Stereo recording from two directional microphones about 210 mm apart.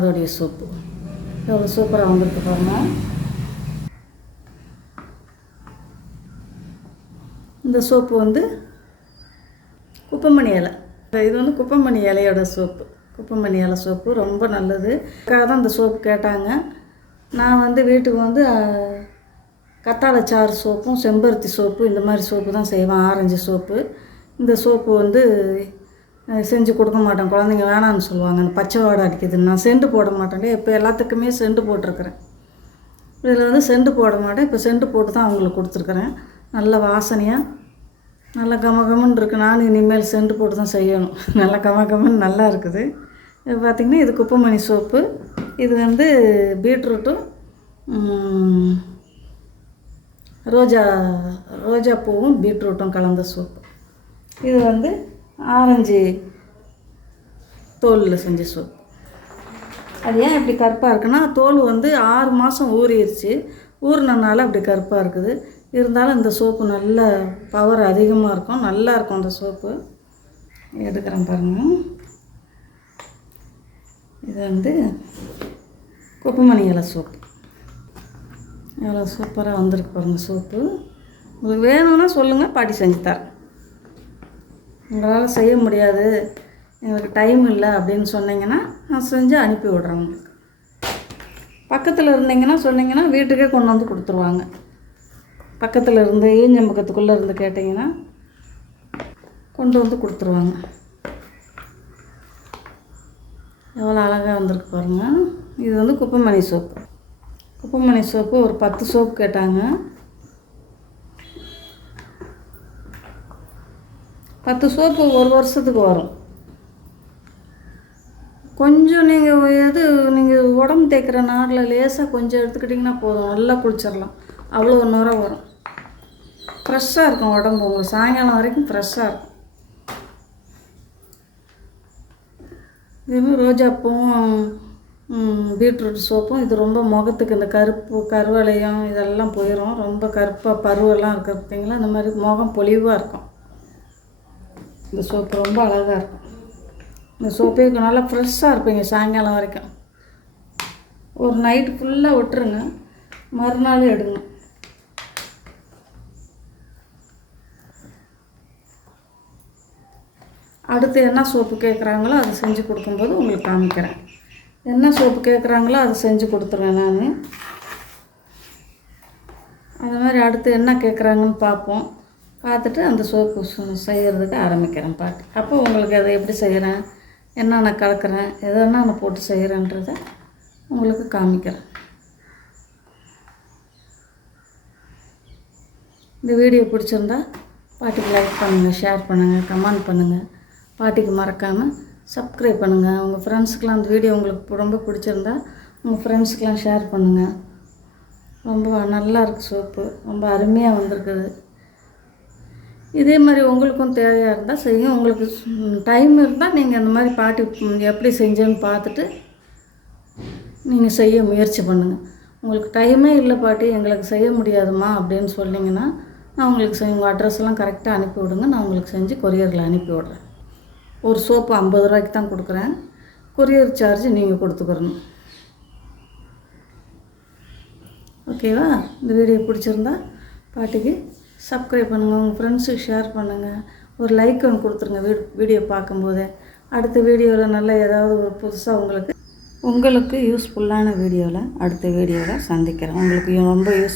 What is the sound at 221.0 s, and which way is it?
A woman's voice, 55° left (ahead or behind).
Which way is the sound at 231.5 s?
55° left (ahead or behind).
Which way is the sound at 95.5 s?
50° left (ahead or behind).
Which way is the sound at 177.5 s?
50° left (ahead or behind).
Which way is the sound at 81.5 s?
55° left (ahead or behind).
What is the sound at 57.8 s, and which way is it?
Speech, 55° left (ahead or behind).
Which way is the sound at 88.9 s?
55° left (ahead or behind).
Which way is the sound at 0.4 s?
60° left (ahead or behind).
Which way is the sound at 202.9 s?
55° left (ahead or behind).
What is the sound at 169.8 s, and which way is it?
A woman's voice, 50° left (ahead or behind).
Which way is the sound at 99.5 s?
50° left (ahead or behind).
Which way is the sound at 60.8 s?
50° left (ahead or behind).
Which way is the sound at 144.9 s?
40° left (ahead or behind).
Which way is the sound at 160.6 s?
55° left (ahead or behind).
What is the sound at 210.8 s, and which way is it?
A woman's voice, 55° left (ahead or behind).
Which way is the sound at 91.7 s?
45° left (ahead or behind).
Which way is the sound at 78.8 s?
55° left (ahead or behind).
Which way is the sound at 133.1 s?
55° left (ahead or behind).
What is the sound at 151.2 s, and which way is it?
A woman's voice, 45° left (ahead or behind).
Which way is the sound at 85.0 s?
55° left (ahead or behind).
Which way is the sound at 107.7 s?
45° left (ahead or behind).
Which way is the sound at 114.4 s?
45° left (ahead or behind).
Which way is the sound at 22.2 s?
55° left (ahead or behind).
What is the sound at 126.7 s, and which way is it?
Speech, 55° left (ahead or behind).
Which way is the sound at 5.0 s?
Centre (ahead or behind).